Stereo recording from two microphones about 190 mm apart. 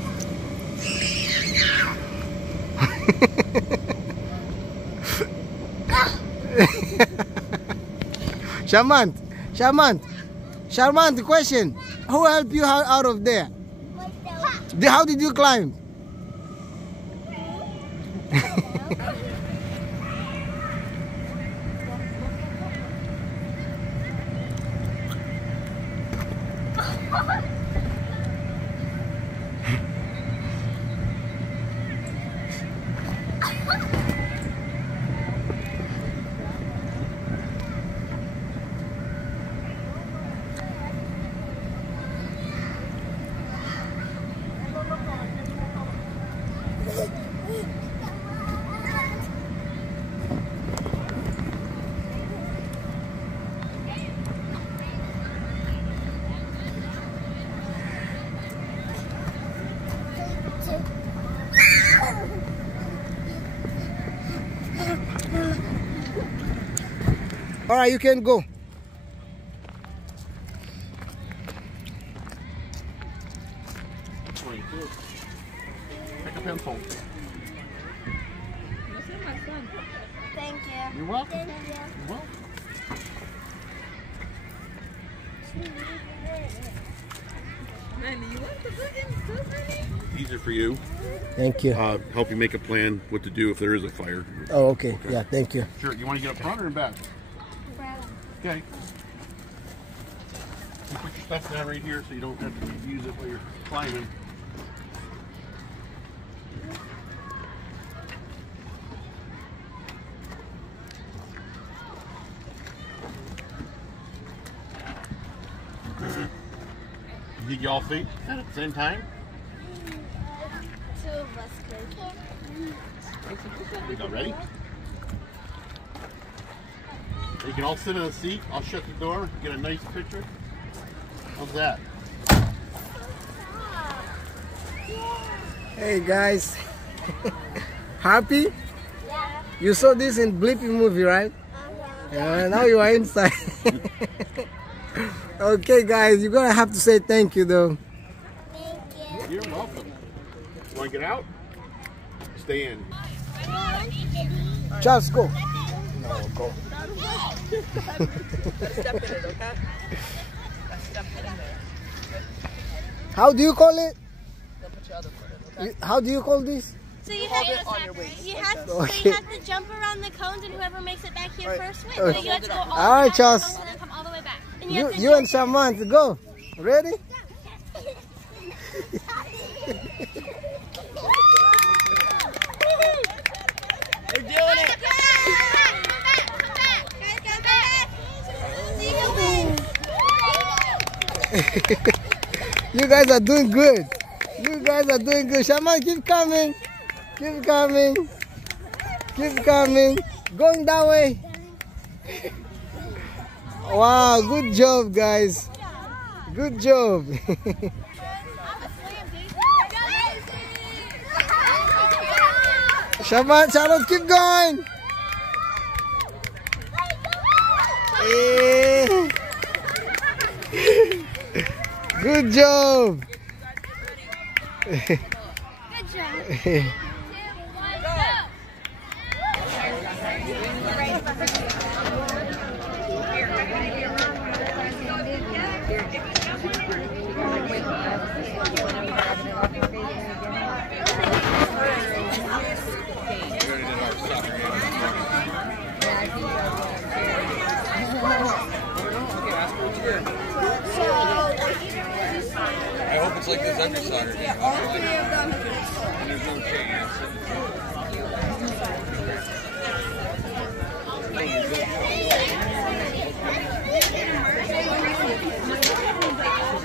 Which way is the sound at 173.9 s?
5° right (ahead or behind).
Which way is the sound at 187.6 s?
45° left (ahead or behind).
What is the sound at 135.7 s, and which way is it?
Speech, 5° right (ahead or behind).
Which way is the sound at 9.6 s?
5° right (ahead or behind).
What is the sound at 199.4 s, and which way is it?
Speech, 5° left (ahead or behind).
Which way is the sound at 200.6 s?
5° left (ahead or behind).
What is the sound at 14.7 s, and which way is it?
Speech, centre (ahead or behind).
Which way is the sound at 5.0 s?
5° right (ahead or behind).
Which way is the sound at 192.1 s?
70° left (ahead or behind).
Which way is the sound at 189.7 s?
75° left (ahead or behind).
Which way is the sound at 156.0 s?
5° left (ahead or behind).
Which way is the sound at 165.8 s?
10° left (ahead or behind).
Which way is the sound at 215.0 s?
85° left.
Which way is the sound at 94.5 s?
20° right (ahead or behind).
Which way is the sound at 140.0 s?
Centre (ahead or behind).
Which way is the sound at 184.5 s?
65° left (ahead or behind).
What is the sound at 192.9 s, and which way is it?
Speech, centre (ahead or behind).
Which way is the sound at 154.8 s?
10° left (ahead or behind).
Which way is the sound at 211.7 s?
65° left (ahead or behind).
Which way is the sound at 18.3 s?
5° right (ahead or behind).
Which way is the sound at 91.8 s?
40° right (ahead or behind).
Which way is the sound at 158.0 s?
10° left (ahead or behind).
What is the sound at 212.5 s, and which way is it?
Run, 75° left (ahead or behind).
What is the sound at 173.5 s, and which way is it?
Speech, 30° left (ahead or behind).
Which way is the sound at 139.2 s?
Centre (ahead or behind).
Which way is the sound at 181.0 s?
70° left (ahead or behind).